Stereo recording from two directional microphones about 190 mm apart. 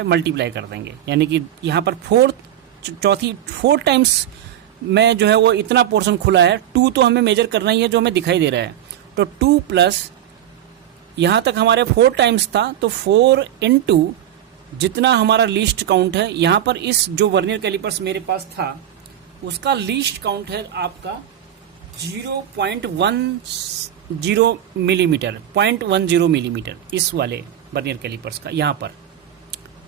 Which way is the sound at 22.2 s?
65° right (ahead or behind).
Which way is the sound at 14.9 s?
65° right (ahead or behind).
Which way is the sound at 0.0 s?
65° right (ahead or behind).